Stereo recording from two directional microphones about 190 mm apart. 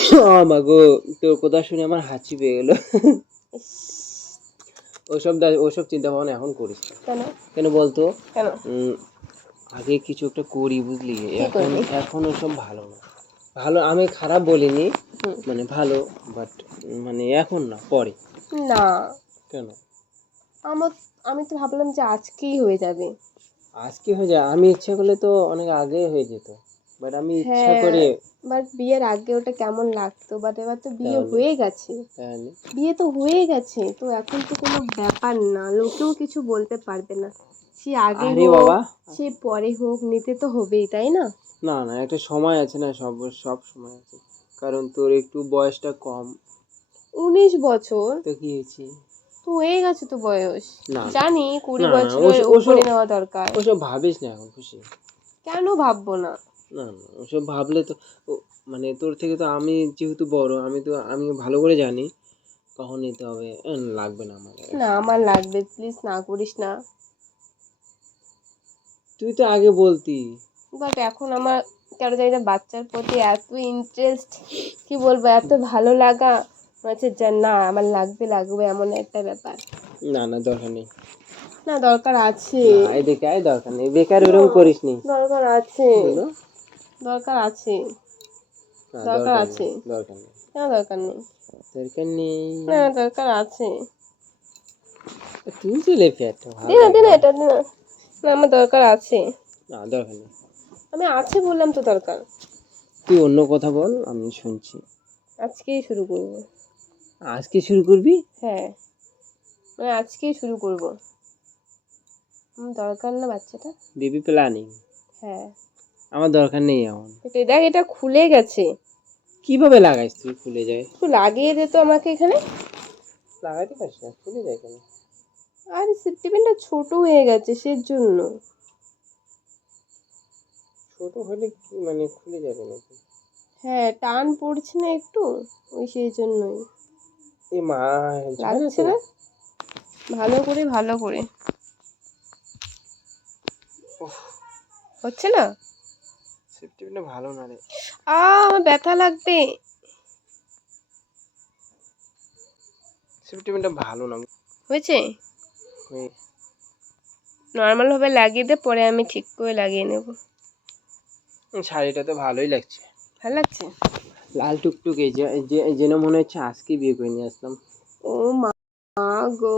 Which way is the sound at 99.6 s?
30° right (ahead or behind).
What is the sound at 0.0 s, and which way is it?
A man's voice, 35° right (ahead or behind).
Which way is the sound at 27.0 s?
40° right (ahead or behind).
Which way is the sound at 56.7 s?
35° right (ahead or behind).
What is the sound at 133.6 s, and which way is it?
Speech, 15° right (ahead or behind).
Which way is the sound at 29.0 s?
40° right (ahead or behind).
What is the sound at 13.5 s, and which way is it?
Speech, 25° right (ahead or behind).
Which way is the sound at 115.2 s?
15° right (ahead or behind).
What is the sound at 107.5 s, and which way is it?
A woman's voice, 35° right (ahead or behind).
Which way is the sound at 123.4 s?
20° right (ahead or behind).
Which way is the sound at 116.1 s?
50° right (ahead or behind).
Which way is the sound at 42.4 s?
20° right (ahead or behind).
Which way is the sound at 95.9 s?
30° right (ahead or behind).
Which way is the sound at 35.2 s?
5° right (ahead or behind).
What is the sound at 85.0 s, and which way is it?
A woman's voice, 20° right (ahead or behind).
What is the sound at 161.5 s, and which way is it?
Speech, 10° right (ahead or behind).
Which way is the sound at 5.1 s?
25° right (ahead or behind).